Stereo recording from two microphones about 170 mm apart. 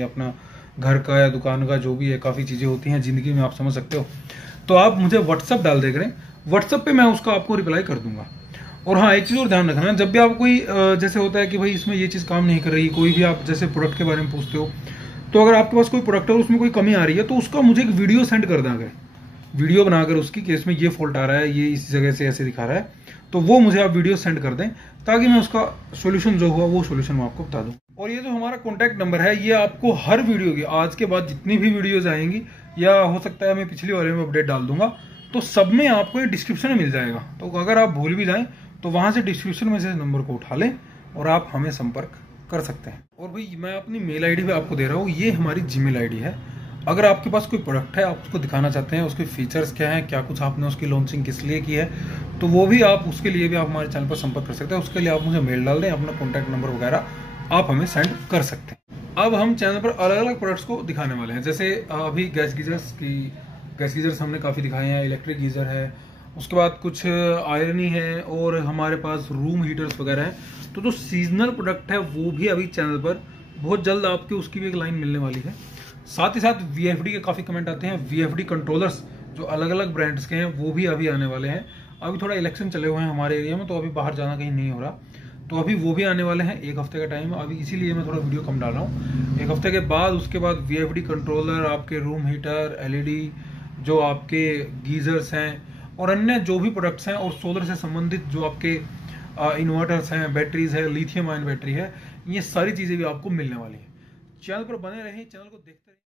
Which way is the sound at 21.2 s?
5° right (ahead or behind).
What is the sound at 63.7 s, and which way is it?
Speech, 15° left (ahead or behind).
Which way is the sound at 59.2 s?
5° right (ahead or behind).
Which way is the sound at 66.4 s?
5° right (ahead or behind).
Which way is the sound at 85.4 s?
5° right (ahead or behind).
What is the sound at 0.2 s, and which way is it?
Speech, 5° right (ahead or behind).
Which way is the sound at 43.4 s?
5° right (ahead or behind).